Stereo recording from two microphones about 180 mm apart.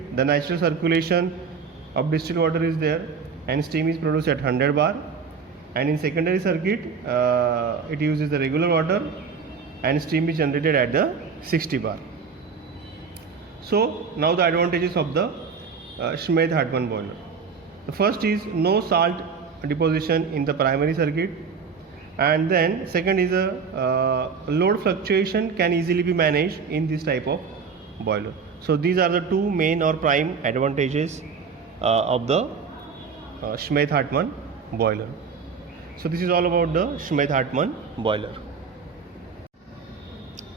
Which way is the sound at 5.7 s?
60° right (ahead or behind).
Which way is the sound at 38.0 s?
30° right (ahead or behind).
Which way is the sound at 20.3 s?
55° right (ahead or behind).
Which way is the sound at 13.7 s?
60° right (ahead or behind).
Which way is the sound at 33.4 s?
55° right (ahead or behind).